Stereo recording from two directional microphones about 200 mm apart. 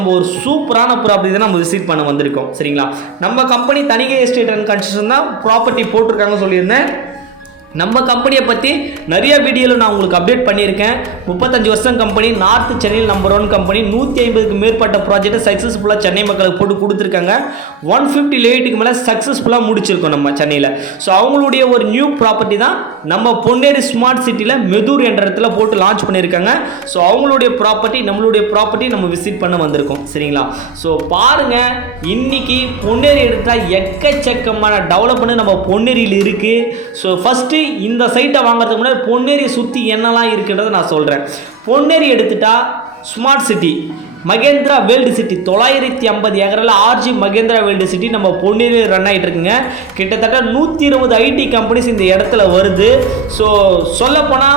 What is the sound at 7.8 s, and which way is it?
A woman's voice, 45° right (ahead or behind).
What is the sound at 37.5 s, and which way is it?
Speech, 35° right (ahead or behind).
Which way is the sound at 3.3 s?
45° right (ahead or behind).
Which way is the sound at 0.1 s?
40° right (ahead or behind).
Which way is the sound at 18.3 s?
40° right (ahead or behind).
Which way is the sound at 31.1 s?
35° right (ahead or behind).